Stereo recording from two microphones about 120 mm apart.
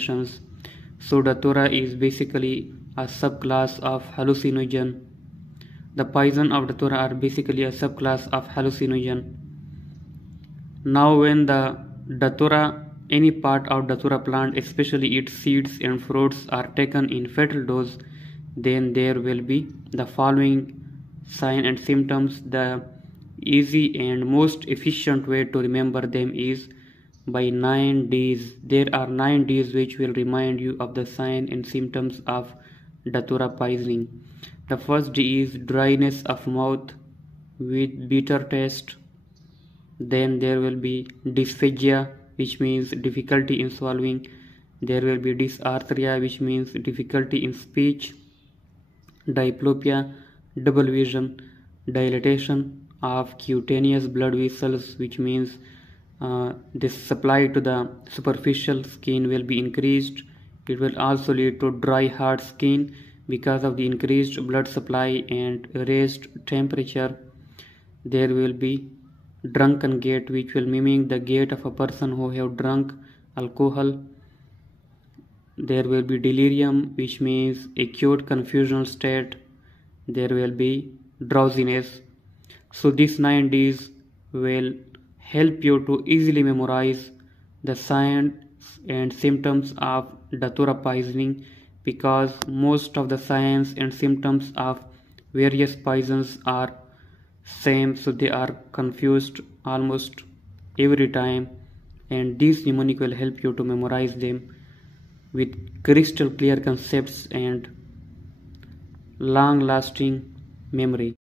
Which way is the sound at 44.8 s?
15° left (ahead or behind).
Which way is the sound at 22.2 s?
15° left (ahead or behind).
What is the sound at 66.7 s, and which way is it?
Speech, 15° left (ahead or behind).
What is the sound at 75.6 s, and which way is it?
A man's voice, 15° left (ahead or behind).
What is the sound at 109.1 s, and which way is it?
Speech, 15° left (ahead or behind).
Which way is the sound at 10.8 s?
15° left (ahead or behind).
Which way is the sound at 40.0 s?
15° left (ahead or behind).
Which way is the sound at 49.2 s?
15° left (ahead or behind).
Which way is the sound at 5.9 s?
15° left (ahead or behind).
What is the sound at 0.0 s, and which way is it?
A man's voice, 15° left (ahead or behind).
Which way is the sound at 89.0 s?
15° left (ahead or behind).